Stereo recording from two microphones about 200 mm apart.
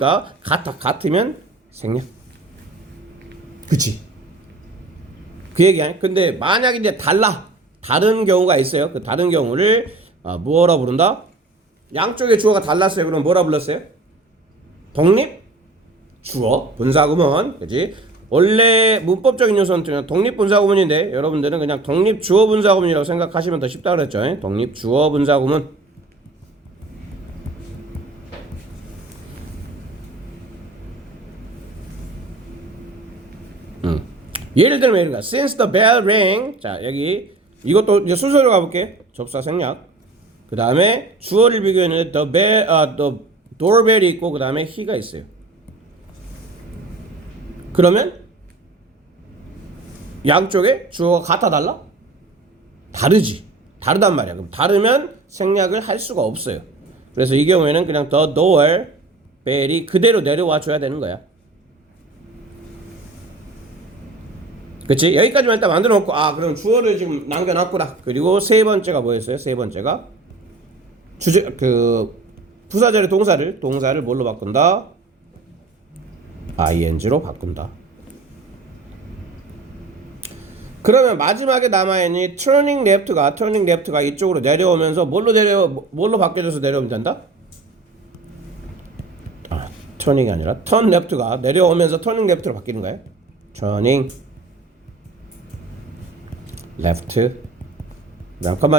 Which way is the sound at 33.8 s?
25° right (ahead or behind).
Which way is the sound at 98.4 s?
30° right (ahead or behind).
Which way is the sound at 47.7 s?
30° right (ahead or behind).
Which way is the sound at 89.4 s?
35° right (ahead or behind).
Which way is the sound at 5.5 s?
30° right (ahead or behind).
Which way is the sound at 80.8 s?
35° right (ahead or behind).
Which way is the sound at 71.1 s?
35° right (ahead or behind).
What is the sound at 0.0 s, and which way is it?
Speech, 25° right (ahead or behind).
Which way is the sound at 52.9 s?
30° right (ahead or behind).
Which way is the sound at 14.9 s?
30° right (ahead or behind).